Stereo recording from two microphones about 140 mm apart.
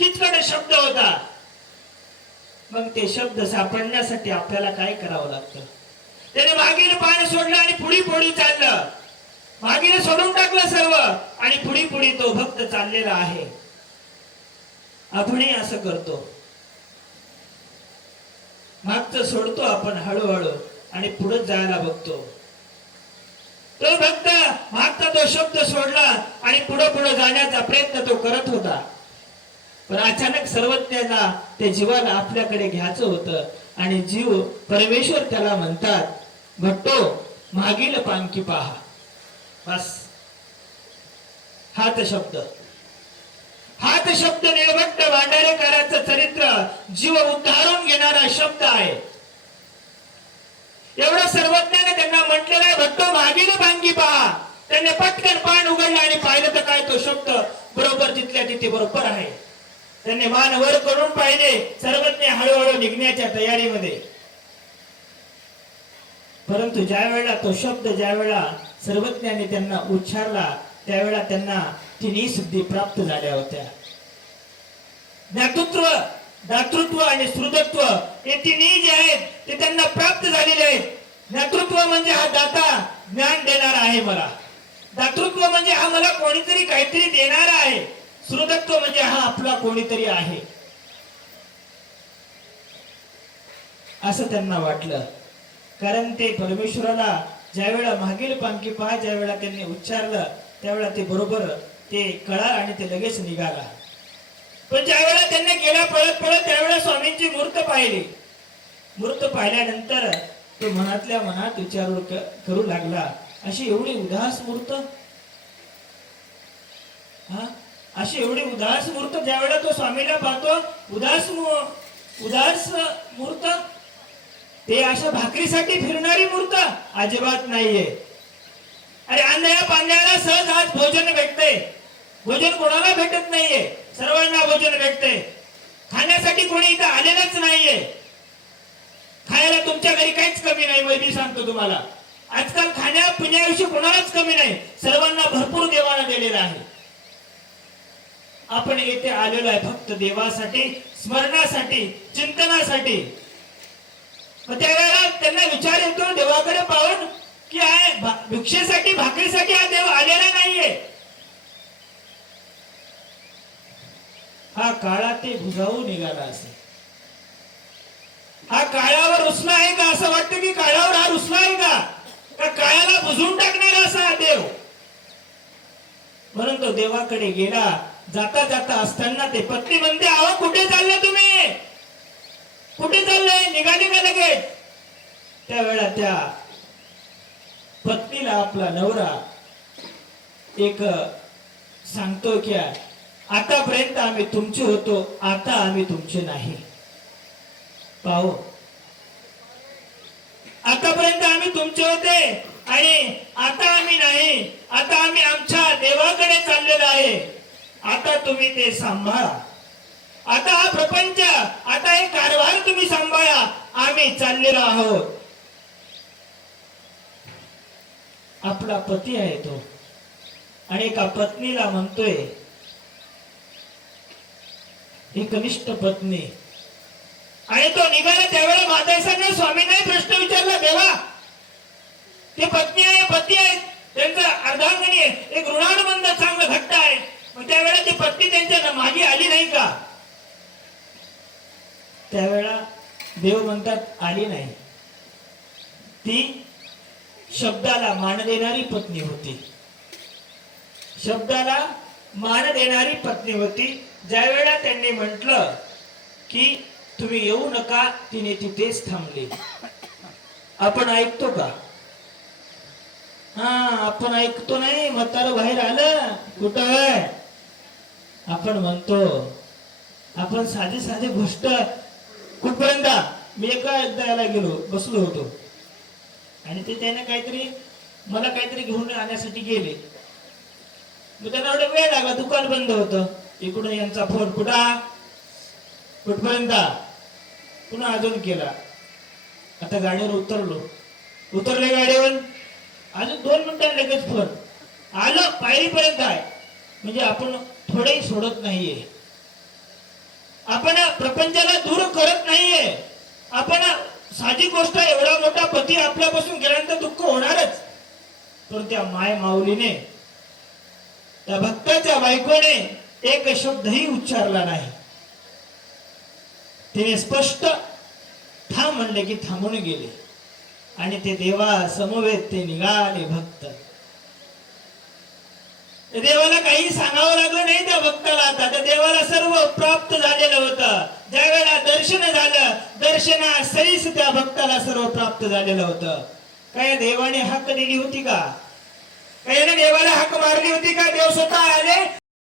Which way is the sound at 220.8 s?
85° left.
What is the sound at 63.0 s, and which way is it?
Speech, 90° left.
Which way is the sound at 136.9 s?
85° left.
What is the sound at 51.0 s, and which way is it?
Speech, 90° left.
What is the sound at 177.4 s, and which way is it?
Speech, 80° left.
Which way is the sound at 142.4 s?
85° left.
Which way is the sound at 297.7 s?
65° left (ahead or behind).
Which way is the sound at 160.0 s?
80° left.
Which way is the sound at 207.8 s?
80° left.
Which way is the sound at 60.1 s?
90° left.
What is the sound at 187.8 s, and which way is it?
A man's voice, 75° left (ahead or behind).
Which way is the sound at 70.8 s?
90° left.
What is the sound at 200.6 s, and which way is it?
A man's voice, 80° left.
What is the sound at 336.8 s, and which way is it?
A man's voice, 65° left (ahead or behind).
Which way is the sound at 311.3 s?
65° left (ahead or behind).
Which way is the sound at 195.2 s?
75° left (ahead or behind).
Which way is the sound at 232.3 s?
80° left.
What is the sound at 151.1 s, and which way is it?
A man's voice, 90° left.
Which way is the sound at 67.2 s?
90° left.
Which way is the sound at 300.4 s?
65° left (ahead or behind).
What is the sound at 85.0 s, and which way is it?
A man's voice, 85° left.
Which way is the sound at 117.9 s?
85° left.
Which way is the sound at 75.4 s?
90° left.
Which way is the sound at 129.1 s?
80° left.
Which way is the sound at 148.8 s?
90° left.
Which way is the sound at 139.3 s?
90° left.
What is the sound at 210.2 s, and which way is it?
Speech, 80° left.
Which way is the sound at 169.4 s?
80° left.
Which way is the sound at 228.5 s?
80° left.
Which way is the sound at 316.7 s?
60° left (ahead or behind).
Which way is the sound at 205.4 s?
75° left (ahead or behind).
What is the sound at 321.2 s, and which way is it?
A man's voice, 60° left (ahead or behind).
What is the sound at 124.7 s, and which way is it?
A man's voice, 80° left.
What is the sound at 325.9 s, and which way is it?
A man's voice, 65° left (ahead or behind).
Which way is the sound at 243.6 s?
80° left.